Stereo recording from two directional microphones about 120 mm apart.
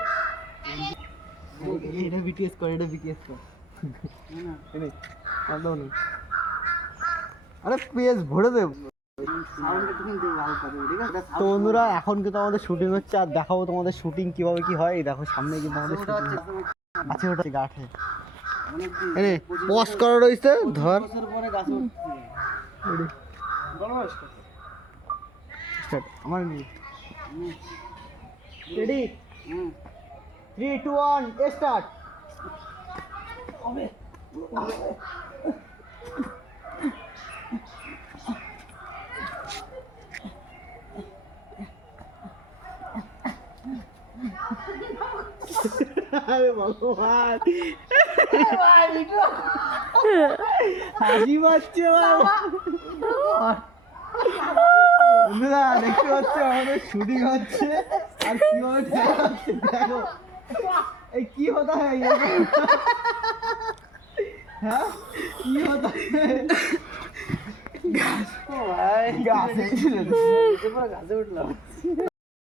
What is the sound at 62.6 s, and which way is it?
Snicker, 40° left (ahead or behind).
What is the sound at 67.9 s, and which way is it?
Speech, centre (ahead or behind).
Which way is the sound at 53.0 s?
25° left (ahead or behind).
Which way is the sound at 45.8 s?
90° right.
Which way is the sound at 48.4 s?
45° left (ahead or behind).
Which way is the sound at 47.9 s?
85° right.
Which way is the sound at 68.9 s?
10° left (ahead or behind).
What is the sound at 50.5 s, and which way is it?
Chuckle, 55° right (ahead or behind).